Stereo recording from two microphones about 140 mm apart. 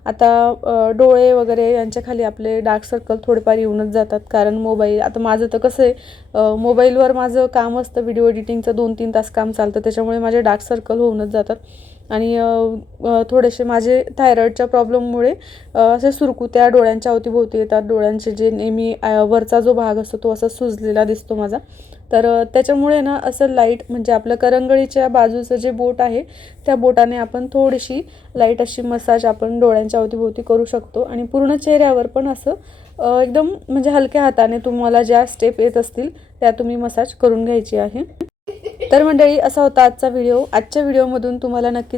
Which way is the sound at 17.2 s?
5° right (ahead or behind).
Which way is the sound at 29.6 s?
10° right (ahead or behind).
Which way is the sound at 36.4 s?
10° right (ahead or behind).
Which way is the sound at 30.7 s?
25° right (ahead or behind).